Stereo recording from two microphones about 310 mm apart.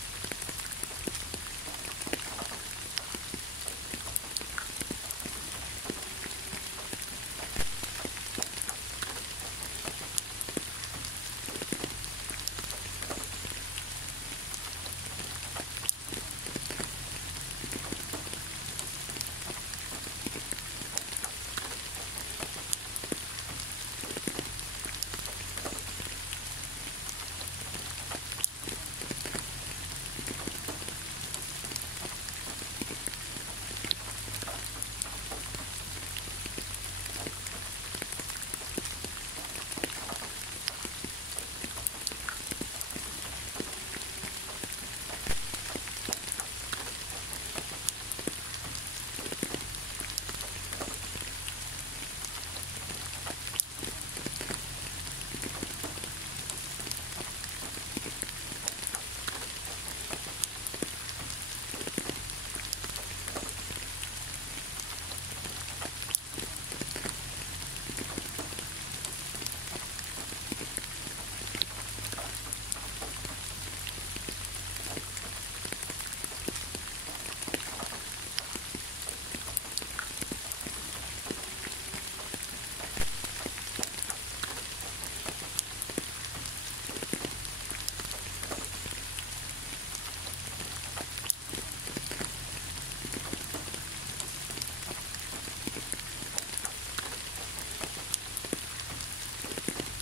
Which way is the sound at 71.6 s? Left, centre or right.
Right.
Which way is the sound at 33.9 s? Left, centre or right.
Right.